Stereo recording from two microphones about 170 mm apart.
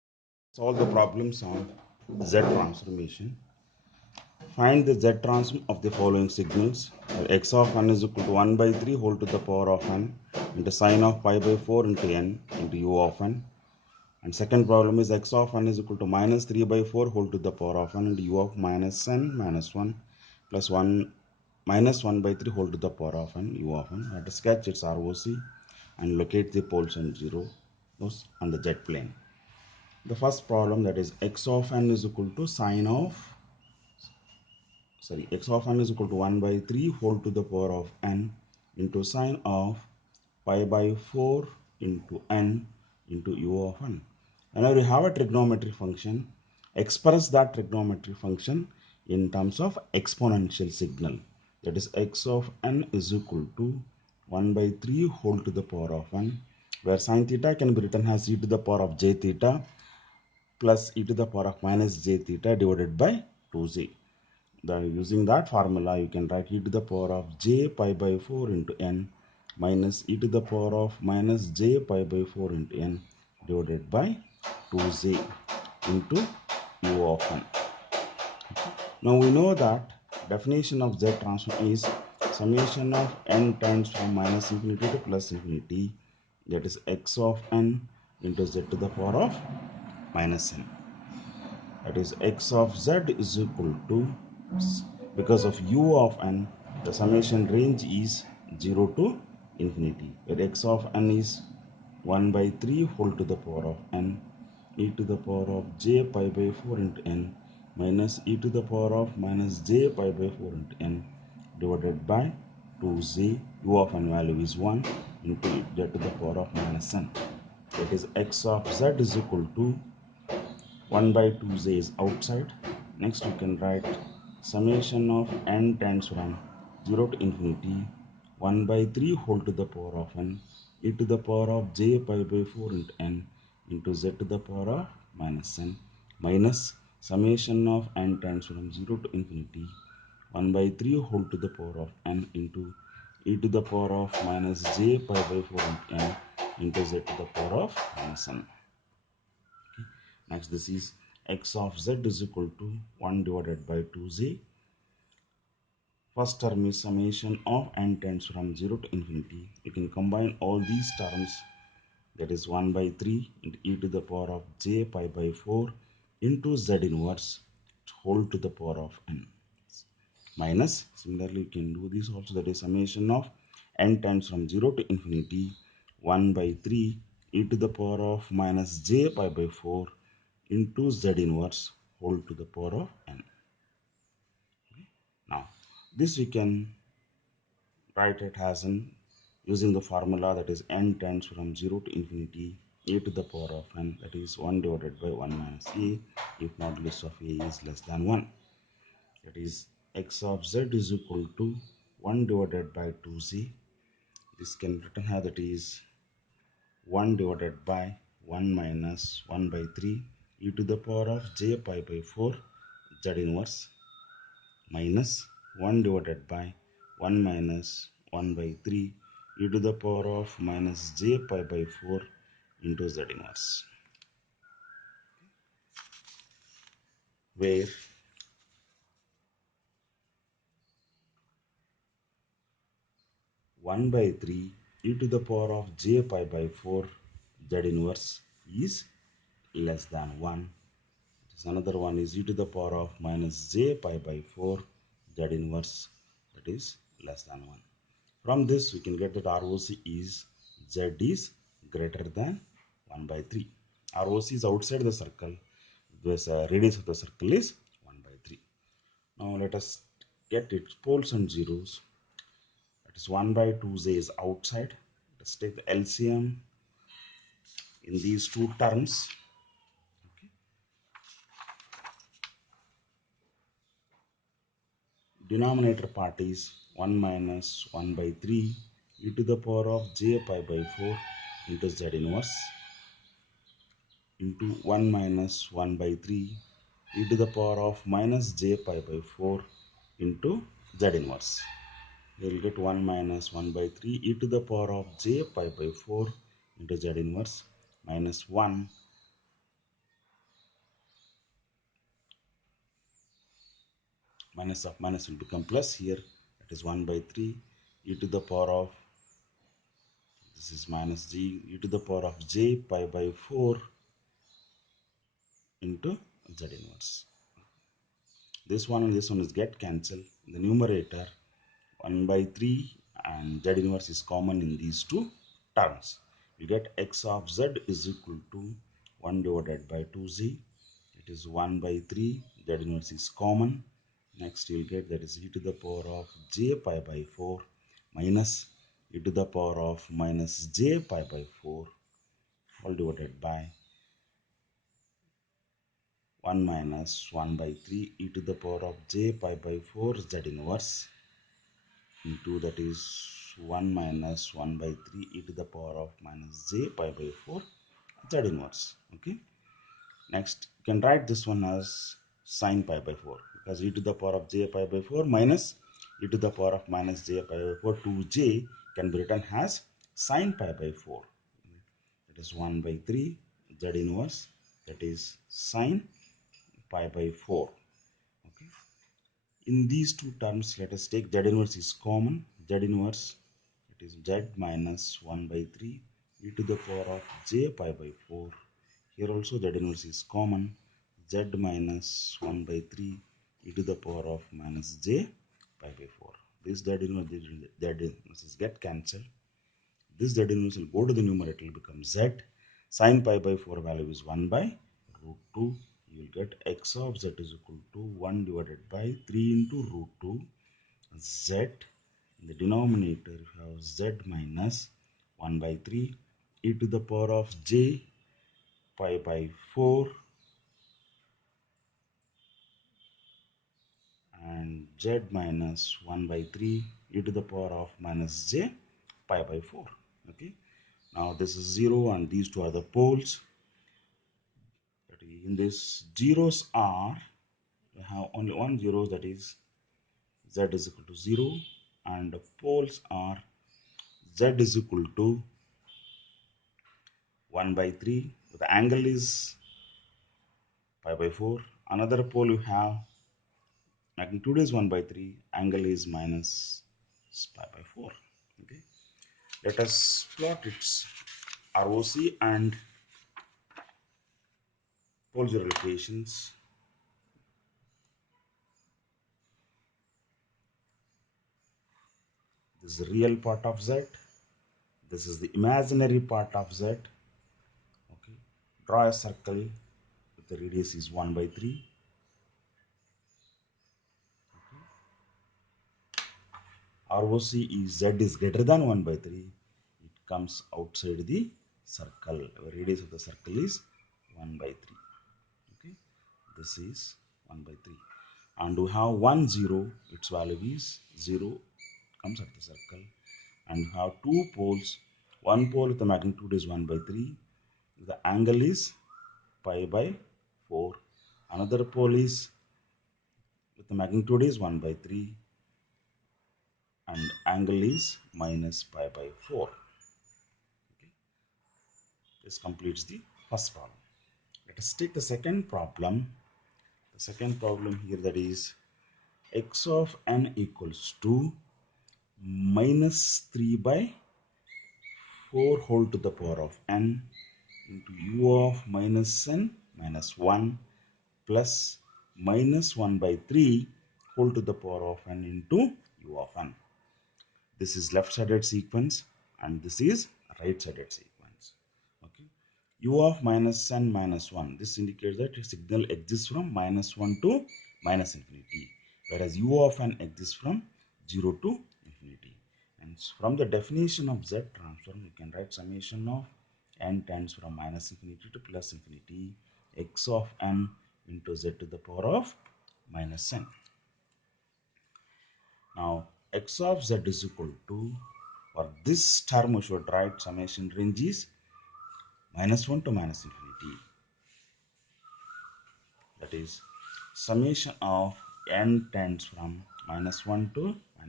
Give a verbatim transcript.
Solve the problems on Z transformation. Find the Z transform of the following signals. X of n is equal to one by three whole to the power of n into sine of pi by four into n into u of n. And second problem is x of n is equal to minus three by four whole to the power of n into u of minus n minus one plus one minus one by three whole to the power of n u of n. I have to sketch its R O C and locate the poles and zeros on the Z plane. The first problem, that is x of n is equal to sine of sorry x of n is equal to one by three whole to the power of n into sine of pi by four into n into u of n. Whenever you have a trigonometric function, express that trigonometric function in terms of exponential signal. That is x of n is equal to one by three whole to the power of n, where sine theta can be written as e to the power of j theta plus e to the power of minus j theta divided by two j. Then using that formula, you can write e to the power of j pi by four into n minus e to the power of minus j pi by four into n divided by two j into u of n. Now we know that definition of Z transform is summation of n turns from minus infinity to plus infinity, that is x of n into z to the power of minus n. That is x of z is equal to, because of u of n, the summation range is zero to infinity, where x of n is one by three whole to the power of n, e to the power of j pi by four into n minus e to the power of minus j pi by four into n divided by two j, u of n value is one, into z to the power of minus n. That is x of z is equal to one by two j is outside. Next you can write summation of n tends from zero to infinity, one by three whole to the power of n, e to the power of j pi by four into n into z to the power of minus n, minus summation of n tends from zero to infinity, one by three whole to the power of n into e to the power of minus j pi by four into n into z to the power of minus n. Okay. Next, this is x of z is equal to one divided by two j. First term is summation of n tends from zero to infinity. You can combine all these terms, that is one by three into e to the power of j pi by four into z inverse whole to the power of n minus, similarly you can do this also, that is summation of n tends from zero to infinity one by three e to the power of minus j pi by four into z inverse whole to the power of n. Okay. Now this we can write it as in using the formula, that is n tends from zero to infinity a to the power of n, that is one divided by one minus a if modulus of a is less than one. That is x of z is equal to one divided by two z. This can written here, that is one divided by one minus one by three e to the power of j pi by four z inverse minus one divided by one minus one by three e to the power of minus j pi by four into z inverse, where one by three e to the power of j pi by four z inverse is less than one. Another one is e to the power of minus j pi by four z inverse, that is less than one. From this we can get that R O C is z is greater than one by three. R O C is outside the circle, this uh, radius of the circle is one by three. Now let us get its poles and zeros. That is one by two z is outside. Let's take the L C M in these two terms. Denominator part is one minus one by three e to the power of j pi by four into z inverse into one minus one by three e to the power of minus j pi by four into z inverse. You will get one minus one by three e to the power of j pi by four into z inverse minus one Minus of minus will become plus here. That is one by three e to the power of, this is minus g, e to the power of j pi by four into z inverse. This one and this one is get cancelled. In the numerator, one by three and z inverse is common in these two terms. You get x of z is equal to one divided by two z. It is one by three, z inverse is common. Next you will get that is e to the power of j pi by four minus e to the power of minus j pi by four all divided by one minus one by three e to the power of j pi by four z inverse into, that is one minus one by three e to the power of minus j pi by four z inverse. Okay. Next you can write this one as sine pi by four, because e to the power of j pi by four minus e to the power of minus j pi by four, two j can be written as sine pi by four. That is one by three z inverse, that is sine pi by four. Okay. In these two terms, let us take z inverse is common. Z inverse, it is z minus one by three e to the power of j pi by four. Here also z inverse is common. Z minus one by three e to the power of minus j pi by four. This z inverse, z inverse get cancelled. This z inverse will go to the numerator, will become z. Sine pi by four value is one by root two. You will get x of z is equal to one divided by three into root two z. In the denominator you have z minus one by three e to the power of j pi by four and z minus one by three e to the power of minus j pi by four. Okay. Now this is zero and these two are the poles. In this zeros are, we have only one zero, that is z is equal to zero, and the poles are z is equal to one by three, the angle is pi by four. Another pole you have magnitude is one by three, angle is minus pi by four. Okay. Let us plot its R O C and poles rotations. This is the real part of z. This is the imaginary part of z. Okay. Draw a circle with the radius is one by three. Okay. R O C is z is greater than one by three. It comes outside the circle. The radius of the circle is one by three. This is one by three, and we have one zero, its value is zero, comes at the circle, and we have two poles. One pole with the magnitude is one by three, the angle is pi by four. Another pole is with the magnitude is one by three and angle is minus pi by four. Okay. This completes the first problem. Let us take the second problem. The second problem here, that is x of n equals to minus three by four whole to the power of n into u of minus n minus one plus minus one by three whole to the power of n into u of n. This is left-sided sequence and this is right-sided sequence. Okay. U of minus n minus one. This indicates that a signal exists from minus one to minus infinity, whereas u of n exists from zero to infinity. And from the definition of Z transform, you can write summation of n tends from minus infinity to plus infinity, x of n into z to the power of minus n. Now x of z is equal to, for this term we should write summation range is minus one to minus infinity. That is summation of n tends from minus one to minus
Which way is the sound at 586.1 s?
40° left (ahead or behind).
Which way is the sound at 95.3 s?
30° left (ahead or behind).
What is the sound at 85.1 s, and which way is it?
Speech, 30° left (ahead or behind).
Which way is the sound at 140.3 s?
35° left (ahead or behind).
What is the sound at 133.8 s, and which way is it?
Speech, 35° left (ahead or behind).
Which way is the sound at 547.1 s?
45° left (ahead or behind).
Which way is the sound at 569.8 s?
35° left (ahead or behind).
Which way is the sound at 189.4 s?
35° left (ahead or behind).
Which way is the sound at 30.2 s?
30° left (ahead or behind).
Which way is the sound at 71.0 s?
30° left (ahead or behind).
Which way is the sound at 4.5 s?
40° left (ahead or behind).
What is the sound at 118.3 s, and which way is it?
Speech, 30° left (ahead or behind).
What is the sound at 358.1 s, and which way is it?
Speech, 45° left (ahead or behind).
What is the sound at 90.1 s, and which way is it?
Speech, 40° left (ahead or behind).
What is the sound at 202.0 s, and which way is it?
Speech, 35° left (ahead or behind).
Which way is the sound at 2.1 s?
40° left (ahead or behind).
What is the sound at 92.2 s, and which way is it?
Speech, 30° left (ahead or behind).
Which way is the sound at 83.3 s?
30° left (ahead or behind).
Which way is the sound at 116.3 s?
30° left (ahead or behind).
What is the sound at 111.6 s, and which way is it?
Speech, 35° left (ahead or behind).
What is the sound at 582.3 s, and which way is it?
Speech, 40° left (ahead or behind).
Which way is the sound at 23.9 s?
35° left (ahead or behind).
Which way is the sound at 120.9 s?
30° left (ahead or behind).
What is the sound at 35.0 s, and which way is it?
Speech, 30° left (ahead or behind).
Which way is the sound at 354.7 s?
45° left (ahead or behind).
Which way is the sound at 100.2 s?
30° left (ahead or behind).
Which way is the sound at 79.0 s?
30° left (ahead or behind).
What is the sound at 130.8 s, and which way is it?
Speech, 35° left (ahead or behind).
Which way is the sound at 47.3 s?
35° left (ahead or behind).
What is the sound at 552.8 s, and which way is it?
Speech, 35° left (ahead or behind).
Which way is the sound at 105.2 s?
35° left (ahead or behind).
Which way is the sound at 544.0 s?
35° left (ahead or behind).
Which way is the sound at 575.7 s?
35° left (ahead or behind).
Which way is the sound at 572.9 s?
50° left (ahead or behind).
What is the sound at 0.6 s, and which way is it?
Speech, 55° left (ahead or behind).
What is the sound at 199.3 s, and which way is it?
Speech, 40° left (ahead or behind).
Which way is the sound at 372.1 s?
40° left (ahead or behind).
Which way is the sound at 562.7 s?
30° left (ahead or behind).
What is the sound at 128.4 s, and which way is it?
Speech, 35° left (ahead or behind).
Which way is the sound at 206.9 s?
45° left (ahead or behind).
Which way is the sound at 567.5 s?
35° left (ahead or behind).